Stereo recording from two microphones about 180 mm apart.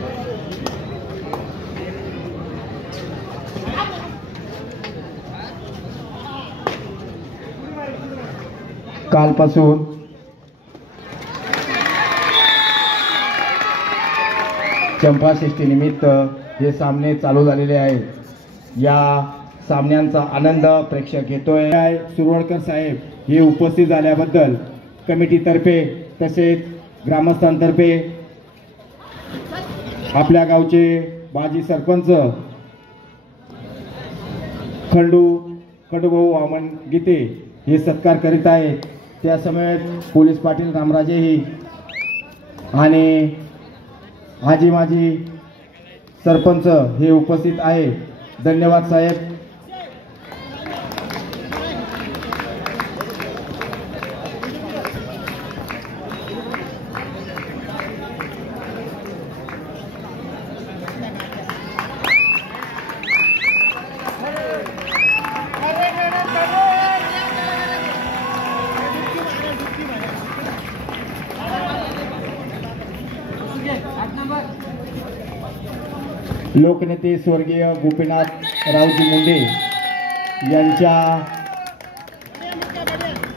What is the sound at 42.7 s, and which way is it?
A man's voice, 25° left (ahead or behind).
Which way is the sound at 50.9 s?
10° right (ahead or behind).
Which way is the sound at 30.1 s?
40° left (ahead or behind).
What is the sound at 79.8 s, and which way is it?
Music, 55° left (ahead or behind).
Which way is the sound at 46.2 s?
20° left (ahead or behind).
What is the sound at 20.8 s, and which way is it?
A man's voice, 35° left (ahead or behind).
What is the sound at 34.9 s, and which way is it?
A man's voice, 40° left (ahead or behind).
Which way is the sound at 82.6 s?
55° left (ahead or behind).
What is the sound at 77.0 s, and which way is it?
Speech, 45° left (ahead or behind).